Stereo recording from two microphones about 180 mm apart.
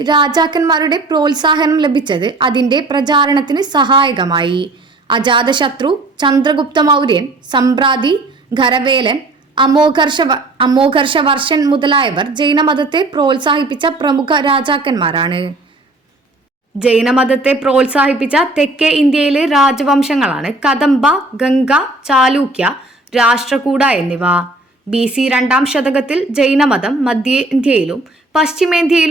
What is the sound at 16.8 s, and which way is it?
A woman's voice, 5° right (ahead or behind).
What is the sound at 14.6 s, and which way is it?
A woman's voice, 25° right (ahead or behind).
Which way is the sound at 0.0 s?
25° right (ahead or behind).